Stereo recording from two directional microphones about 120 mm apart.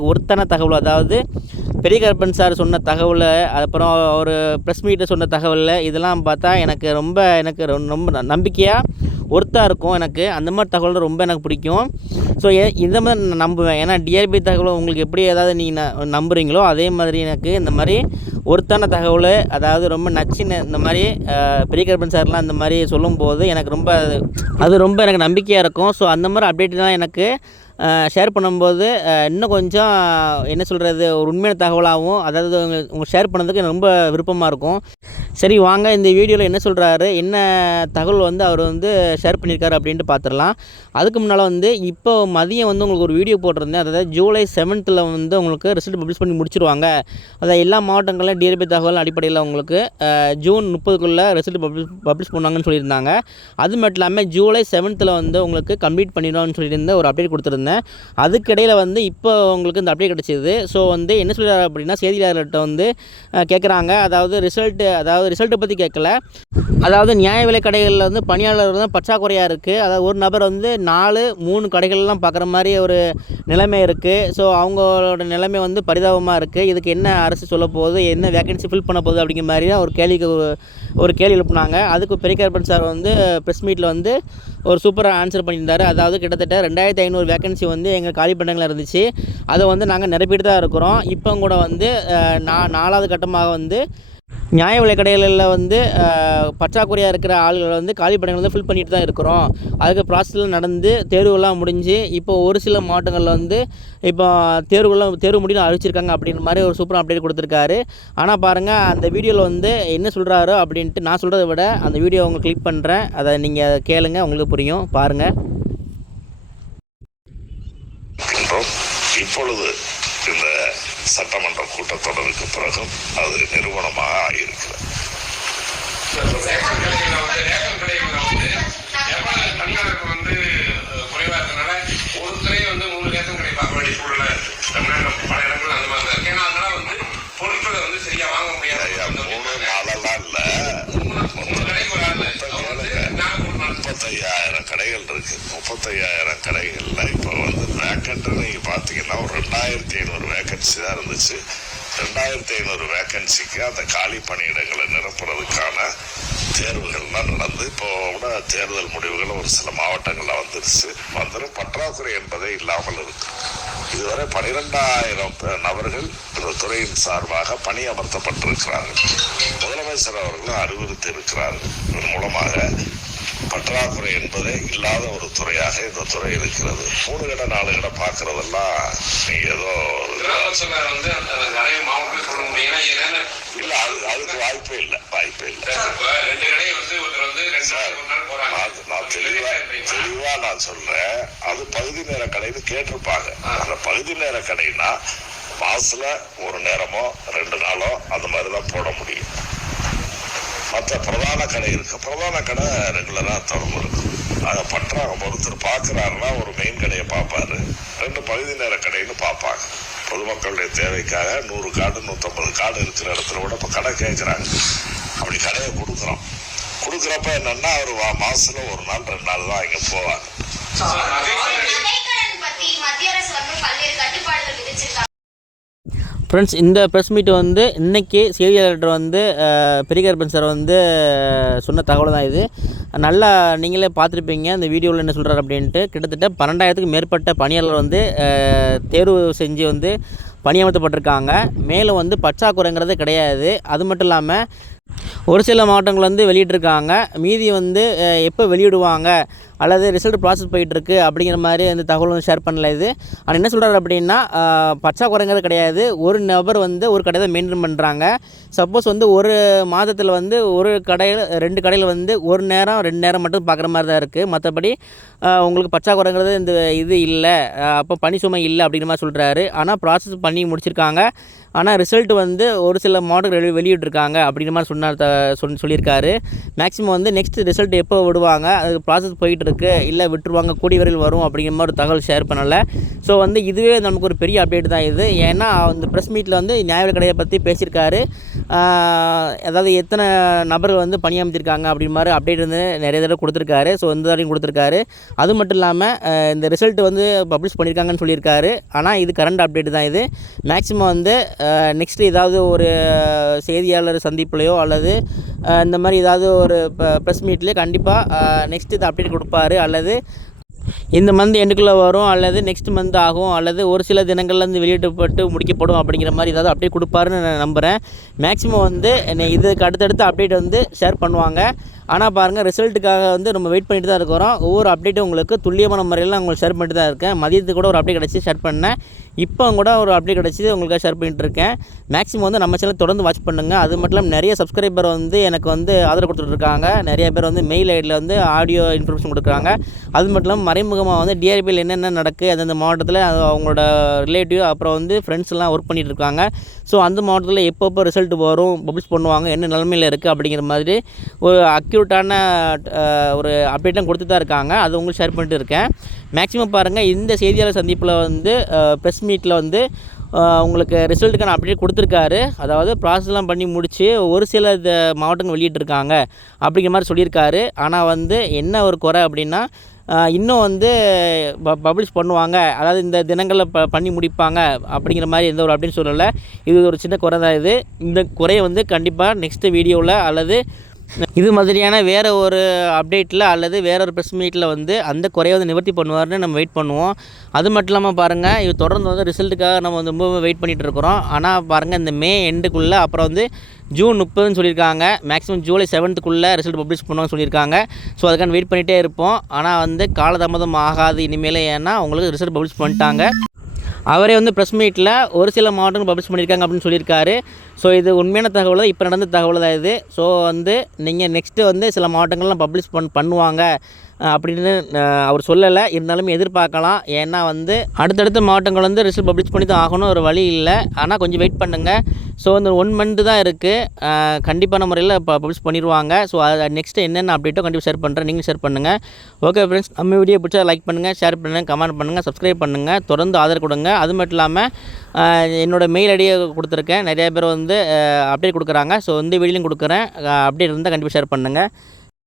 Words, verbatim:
ஒருத்தான தகவல், அதாவது பெரிய கருப்பன் சார் சொன்ன தகவல், அப்புறம் ஒரு ப்ரெஸ் மீட்டை சொன்ன தகவல், இதெல்லாம் பார்த்தா எனக்கு ரொம்ப எனக்கு ரொம்ப நம்பிக்கையாக ஒருத்தாக இருக்கும். எனக்கு அந்த மாதிரி தகவல் ரொம்ப எனக்கு பிடிக்கும். ஸோ இந்த மாதிரி நான் நம்புவேன். ஏன்னா டிஆர்பி தகவல் உங்களுக்கு எப்படி ஏதாவது நீங்கள் நம்புகிறீங்களோ அதே மாதிரி எனக்கு இந்த மாதிரி ஒருத்தான தகவல், அதாவது ரொம்ப நச்சுன்னு இந்த மாதிரி பெரிய கருப்பன் சார்லாம் இந்த மாதிரி சொல்லும்போது எனக்கு ரொம்ப அது ரொம்ப எனக்கு நம்பிக்கையாக இருக்கும். ஸோ அந்த மாதிரி அப்டேட்லாம் எனக்கு ஷேர் பண்ணும்போது இன்னும் கொஞ்சம் என்ன சொல்கிறது, ஒரு உண்மையான தகவலாகவும், அதாவது உங்கள் ஷேர் பண்ணதுக்கு எனக்கு ரொம்ப விருப்பமாக இருக்கும். சரி வாங்க இந்த வீடியோவில் என்ன சொல்கிறாரு, என்ன தகவல் வந்து அவர் வந்து ஷேர் பண்ணியிருக்காரு அப்படின்ட்டு பார்த்துடலாம். அதுக்கு முன்னால் வந்து இப்போ மதியம் வந்து உங்களுக்கு ஒரு வீடியோ போட்டிருந்தேன். அதாவது ஜூலை செவன்த்தில் வந்து உங்களுக்கு ரிசல்ட் பப்ளிஷ் பண்ணி முடிச்சிருவாங்க. அதாவது எல்லா மாவட்டங்களிலும் டிஆர்பி தகவல் அடிப்படையில் உங்களுக்கு ஜூன் முப்பதுக்குள்ளே ரிசல்ட் பப்ளிஷ் பப்ளிஷ் பண்ணுவாங்கன்னு சொல்லியிருந்தாங்க. அது மட்டும் இல்லாமல் ஜூலை செவன்த்தில் வந்து உங்களுக்கு கம்ப்ளீட் பண்ணிடுவான்னு சொல்லியிருந்த ஒரு அப்டேட் கொடுத்துருந்தேன். அதுக்கிடையில் வந்து இப்போ உங்களுக்கு இந்த அப்டேட் கிடச்சிது. ஸோ வந்து என்ன சொல்கிறார் அப்படின்னா, செய்தியாளர்கிட்ட வந்து கேட்குறாங்க, அதாவது ரிசல்ட்டு அதாவது ரிசல்ட்டை பற்றி கேட்கல, அதாவது நியாய விலை கடைகளில் வந்து பணியாளர் வந்து பற்றாக்குறையாக இருக்குது. அதாவது ஒரு நபர் வந்து நாலு மூணு கடைகள்லாம் பார்க்குற மாதிரி ஒரு நிலைமை இருக்குது. ஸோ அவங்களோட நிலைமை வந்து பரிதாபமாக இருக்குது. இதுக்கு என்ன அரசு சொல்ல போகுது, என்ன வேகன்சி ஃபில் பண்ண போகுது அப்படிங்கிற மாதிரி தான் ஒரு கேள்விக்கு ஒரு கேள்வி எழுப்புனாங்க. அதுக்கு பெரிய கருப்பன் சார் வந்து ப்ரெஸ் மீட்டில் வந்து ஒரு சூப்பராக ஆன்சர் பண்ணியிருந்தார். அதாவது கிட்டத்தட்ட ரெண்டாயிரத்தி ஐநூறு வேகன்சி வந்து எங்கள் காலி பண்ணங்களில் இருந்துச்சு. அதை வந்து நாங்கள் நிரப்பிட்டு தான் இருக்கிறோம். இப்போ கூட வந்து நான் நாலாவது கட்டமாக வந்து நியாய விலை கடைகளில் வந்து பற்றாக்குறையாக இருக்கிற ஆளுகளை வந்து காலி பணிகளை வந்து ஃபில் பண்ணிட்டு தான் இருக்கிறோம். அதுக்கு ப்ராசஸில் நடந்து தேர்வுலாம் முடிஞ்சு இப்போ ஒரு சில மாவட்டங்களில் வந்து இப்போ தேர்வுலாம் தேர்வு முடிவு அறிவிச்சிருக்காங்க அப்படின்ற மாதிரி ஒரு சூப்பராக அப்டேட் கொடுத்துருக்காரு. ஆனால் பாருங்கள் அந்த வீடியோவில் வந்து என்ன சொல்கிறாரோ அப்படின்ட்டு நான் சொல்கிறத விட அந்த வீடியோ அவங்க கிளிக் பண்ணுறேன், அதை நீங்கள் கேளுங்க, உங்களுக்கு புரியும், பாருங்கள். இப்பொழுது இந்த சட்டமன்ற கூட்டத்தொடருக்கு பிறகு அது நிறுவனமாக ஆகியிருக்கிறது. மூணு நாளெல்லாம் இல்லை, முப்பத்தையாயிரம் கடைகள் இருக்கு. முப்பத்தையாயிரம் கடைகள்ல இப்போ வந்து வேக்கண்ட் நீங்க பாத்தீங்கன்னா ஒரு ரெண்டாயிரத்தி ஐநூறு வேக்கன்சி தான் இருந்துச்சு. ரெண்டாயிரத்தி ஐநூறு வேக்கன்சிக்கு அந்த காலி பணியிடங்களை நிரப்புறதுக்கான தேர்வுகள்லாம் நடந்து இப்போ கூட தேர்தல் முடிவுகள் ஒரு சில மாவட்டங்கள்ல வந்துருச்சு. வந்துடும் பற்றாக்குறை என்பதே இல்லாமல் இருக்கு. இதுவரை பனிரெண்டாயிரம் நபர்கள் இந்த துறையின் சார்பாக பணி அமர்த்தப்பட்டிருக்கிறார்கள். முதலமைச்சர் அவர்களும் அறிவுறுத்தி இருக்கிறார்கள். இதன் மூலமாக பற்றாக்குறை என்பதே இல்லாத ஒரு துறையாக இந்த துறை இருக்கிறது. மூணு கடை நாலு கடை பார்க்கறதெல்லாம் நீங்க ஏதோ இல்ல, அது அதுக்கு வாய்ப்பே இல்லை, வாய்ப்பே இல்லை. நான் தெளிவா தெளிவா நான் சொல்றேன், அது பகுதி நேர கடைன்னு கேட்டிருப்பாங்க. அந்த பகுதி நேர கடைன்னா மாசத்துல ஒரு நேரமோ ரெண்டு நாளோ அந்த மாதிரிதான் போட முடியும். மற்ற பிரதான கடை இருக்கு, பிரதான கடை ரெகுலரா தொடர்பு இருக்கு. அதை பற்றாக ஒருத்தர் பார்க்கிறாருன்னா ஒரு மெயின் கடையை பார்ப்பாரு, ரெண்டு பகுதி நேர கடைன்னு பார்ப்பாங்க. பொதுமக்களுடைய தேவைக்காக நூறு கார்டு நூற்றம்பது கார்டு இருக்கிற இடத்துல கூட இப்போ கடை கேட்குறாங்க. அப்படி கடையை கொடுக்குறோம். கொடுக்குறப்ப என்னன்னா அவர் மாசத்துல ஒரு நாள் ரெண்டு நாள் தான் இங்க போவாங்க. ஃப்ரெண்ட்ஸ், இந்த ப்ரெஸ் மீட் வந்து இன்றைக்கி செய்தியாளர்கிட்ட வந்து பெரியகருப்பன் சார் வந்து சொன்ன தகவல் தான் இது. நல்லா நீங்களே பார்த்துருப்பீங்க அந்த வீடியோவில் என்ன சொல்கிறார் அப்படின்ட்டு. கிட்டத்தட்ட பன்னெண்டாயிரத்துக்கு மேற்பட்ட பணியாளர் வந்து தேர்வு செஞ்சு வந்து பணியமர்த்தப்பட்டிருக்காங்க. மேலும் வந்து பற்றாக்குறைங்கிறது கிடையாது. அது மட்டும் இல்லாமல் ஒரு சில மாவட்டங்கள் வந்து வெளியிட்டிருக்காங்க. மீதி வந்து எப்போ வெளியிடுவாங்க அல்லது ரிசல்ட் ப்ராசஸ் போயிட்டுருக்கு அப்படிங்கிற மாதிரி அந்த தகவல் வந்து ஷேர் பண்ணல. இது ஆனால் என்ன சொல்கிறாரு அப்படின்னா, பற்றாக்குறைங்கிறது கிடையாது. ஒரு நபர் வந்து ஒரு கடையை தான் மெயின்டைன் பண்ணுறாங்க. சப்போஸ் வந்து ஒரு மாதத்தில் வந்து ஒரு கடையில் ரெண்டு கடையில் வந்து ஒரு நேரம் ரெண்டு நேரம் மட்டும் பார்க்குற மாதிரி தான் இருக்குது. மற்றபடி உங்களுக்கு பற்றாக்குறைங்கிறது இந்த இது இல்லை, அப்போ பணி சுமை இல்லை அப்படிங்கிற மாதிரி சொல்கிறாரு. ஆனால் ப்ராசஸ் பண்ணி முடிச்சிருக்காங்க. ஆனால் ரிசல்ட் வந்து ஒரு சில மாவட்டங்கள் வெளியிட்ருக்காங்க அப்படிங்கிற மாதிரி சொன்னார் சொல் சொல்லியிருக்காரு. மேக்ஸிமம் வந்து நெக்ஸ்ட் ரிசல்ட் எப்போ விடுவாங்க, அதுக்கு ப்ராசஸ் போயிட்டு இருக்கு, இல்லை விட்டுருவாங்க, கூடிய விரைவில் வரும் அப்படிங்கிற மாதிரி ஒரு தகவல் ஷேர் பண்ணலை. ஸோ வந்து இதுவே நமக்கு ஒரு பெரிய அப்டேட் தான் இது. ஏன்னா அந்த ப்ரெஸ் மீட்டில் வந்து நியாய விலைக் கடையை பற்றி பேசியிருக்காரு. அதாவது எத்தனை நபர்கள் வந்து பணியமைச்சிருக்காங்க அப்படிங்கிற மாதிரி அப்டேட் வந்து நிறைய தடவை கொடுத்துருக்காரு. ஸோ இந்த தடவையும் கொடுத்துருக்காரு. அது மட்டும் இல்லாமல் இந்த ரிசல்ட் வந்து பப்ளிஷ் பண்ணியிருக்காங்கன்னு சொல்லியிருக்காரு. ஆனால் இது கரண்ட் அப்டேட் தான் இது. மேக்ஸிமம் வந்து நெக்ஸ்ட்டு ஏதாவது ஒரு செய்தியாளர் சந்திப்புலையோ அல்லது இந்த மாதிரி ஏதாவது ஒரு ப்ரெஸ் மீட்லேயே கண்டிப்பாக நெக்ஸ்ட் இது அப்டேட் கொடுப்பாரு. அல்லது இந்த மந்த் எண்டுக்குள்ளே வரும், அல்லது நெக்ஸ்ட் மந்த் ஆகும், அல்லது ஒரு சில தினங்கள்லேருந்து வெளியிடப்பட்டு முடிக்கப்படும் அப்படிங்கிற மாதிரி ஏதாவது அப்டேட் கொடுப்பாருன்னு நான் நம்புகிறேன். மேக்ஸிமம் வந்து இதுக்கு அடுத்தடுத்து அப்டேட் வந்து ஷேர் பண்ணுவாங்க. ஆனால் பாருங்கள், ரிசல்ட்டுக்காக வந்து நம்ம வெயிட் பண்ணிட்டு தான் இருக்கிறோம். ஒவ்வொரு அப்டேட்டும் உங்களுக்கு துல்லியமான முறையில் நான் உங்களுக்கு ஷேர் பண்ணிட்டு தான் இருக்கேன். மதியத்துக்கு கூட ஒரு அப்டேட் கிடச்சி ஷேர் பண்ணேன். இப்போ கூட ஒரு அப்டேட் கிடச்சி உங்களுக்காக ஷேர் பண்ணிட்டு இருக்கேன். மேக்ஸிமம் வந்து நம்ம சேனல் தொடர்ந்து வாட்ச் பண்ணுங்கள். அது மட்டும் இல்லாமல் நிறைய சப்ஸ்கிரைபர் வந்து எனக்கு வந்து ஆதரவு கொடுத்துட்ருக்காங்க. நிறைய பேர் வந்து மெயில் ஐடியில் வந்து ஆடியோ இன்ஃபர்மேஷன் கொடுக்குறாங்க. அது மட்டும் இல்லாமல் மறைமுகமாக வந்து டிஆர்பியில் என்னென்ன நடக்குது அந்தந்த மாவட்டத்தில் அவங்களோட ரிலேட்டிவ் அப்புறம் வந்து ஃப்ரெண்ட்ஸ்லாம் ஒர்க் பண்ணிகிட்டு இருக்காங்க. ஸோ அந்த மாவட்டத்தில் எப்பப்போ ரிசல்ட் வரும், பப்ளிஷ் பண்ணுவாங்க, என்ன நிலைமையில் இருக்குது அப்படிங்கிற மாதிரி ஒரு அக்யூரேட்டான ஒரு அப்டேட்லாம் கொடுத்து தான் இருக்காங்க. அது உங்களுக்கு ஷேர் பண்ணிட்டு இருக்கேன். மேக்ஸிமம் பாருங்கள், இந்த செய்தியாளர் சந்திப்பில் வந்து ப்ரெஸ் மீட்டில் வந்து உங்களுக்கு ரிசல்ட்டுக்கான அப்டேட் கொடுத்துருக்காரு. அதாவது ப்ராசஸ்லாம் பண்ணி முடித்து ஒரு சில இந்த மாவட்டங்கள் வெளியிட்டிருக்காங்க அப்படிங்கிற மாதிரி சொல்லியிருக்காரு. ஆனால் வந்து என்ன ஒரு குறை அப்படின்னா, இன்னும் வந்து ப பப்ளிஷ் பண்ணுவாங்க, அதாவது இந்த தினங்களில் ப பண்ணி முடிப்பாங்க அப்படிங்கிற மாதிரி எந்த ஒரு அப்படின்னு சொல்லலை. இது ஒரு சின்ன குறை தான். இது இந்த குறையை வந்து கண்டிப்பாக நெக்ஸ்ட்டு வீடியோவில் அல்லது இது மாதிரியான வேறு ஒரு அப்டேட்டில் அல்லது வேற ஒரு ப்ரெஸ் மீட்டில் வந்து அந்த குறையை வந்து நிவர்த்தி பண்ணுவார்னு நம்ம வெயிட் பண்ணுவோம். அது மட்டும் இல்லாமல் பாருங்கள், இது தொடர்ந்து வந்து ரிசல்ட்டுக்காக நம்ம வந்து ரொம்ப வெயிட் பண்ணிகிட்டு இருக்கிறோம். ஆனால் பாருங்கள், இந்த மே எண்டுக்குள்ளே அப்புறம் வந்து ஜூன் முப்பதுன்னு சொல்லியிருக்காங்க. மேக்ஸிமம் ஜூலை செவன்த்துக்குள்ளே ரிசல்ட் பப்ளிஷ் பண்ணுவாங்கன்னு சொல்லியிருக்காங்க. ஸோ அதுக்கான வெயிட் பண்ணிகிட்டே இருப்போம். ஆனால் வந்து காலதாமதம் ஆகாது இனிமேல். ஏன்னா உங்களுக்கு ரிசல்ட் பப்ளிஷ் பண்ணிட்டாங்க. அவரே வந்து ப்ரெஸ் மீட்டில் ஒரு சில மாவட்டங்கள் பப்ளிஷ் பண்ணியிருக்காங்க அப்படின்னு சொல்லியிருக்காரு. ஸோ இது உண்மையான தகவல் தான், இப்போ நடந்த தகவல் தான் இது. ஸோ வந்து நீங்கள் நெக்ஸ்ட்டு வந்து சில மாவட்டங்கள்லாம் பப்ளிஷ் பண் பண்ணுவாங்க அப்படின்னு அவர் சொல்லலை. இருந்தாலும் எதிர்பார்க்கலாம். ஏன்னா வந்து அடுத்தடுத்த மாவட்டங்கள் வந்து ரிசல்ட் பப்ளிஷ் பண்ணி தான் ஆகணும், ஒரு வழி இல்லை. ஆனால் கொஞ்சம் வெயிட் பண்ணுங்கள். ஸோ இந்த ஒன் மந்த்து தான் இருக்குது. கண்டிப்பான முறையில் இப்போ பப்ளிஷ் பண்ணிடுவாங்க. ஸோ அது நெக்ஸ்ட்டு என்னென்ன அப்டேட்டோ கண்டிப்பாக ஷேர் பண்ணுறேன். நீங்களும் ஷேர் பண்ணுங்கள். ஓகே ஃப்ரெண்ட்ஸ், நம்ம வீடியோ பிடிச்சா லைக் பண்ணுங்கள், ஷேர் பண்ணுங்கள், கமெண்ட் பண்ணுங்கள், சப்ஸ்கிரைப் பண்ணுங்கள், தொடர்ந்து ஆதரவு கொடுங்க. அது மட்டும் இல்லாமல் என்னோடய மெயில் ஐடியை கொடுத்துருக்கேன். நிறைய பேர் வந்து அப்டேட் கொடுக்குறாங்க. ஸோ இந்த வீடியோலையும் கொடுக்குறேன். அப்டேட் இருந்தால் கண்டிப்பாக ஷேர் பண்ணுங்கள்.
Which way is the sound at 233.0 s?
20° left (ahead or behind).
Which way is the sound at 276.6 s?
25° left (ahead or behind).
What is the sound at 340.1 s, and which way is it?
Speech, 30° left (ahead or behind).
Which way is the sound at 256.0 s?
35° left (ahead or behind).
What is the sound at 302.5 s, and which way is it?
Speech, 20° left (ahead or behind).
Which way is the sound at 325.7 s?
25° left (ahead or behind).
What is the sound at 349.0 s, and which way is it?
Speech, 20° left (ahead or behind).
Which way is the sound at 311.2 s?
10° left (ahead or behind).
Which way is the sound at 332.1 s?
30° left (ahead or behind).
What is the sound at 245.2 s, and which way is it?
Speech, 5° left (ahead or behind).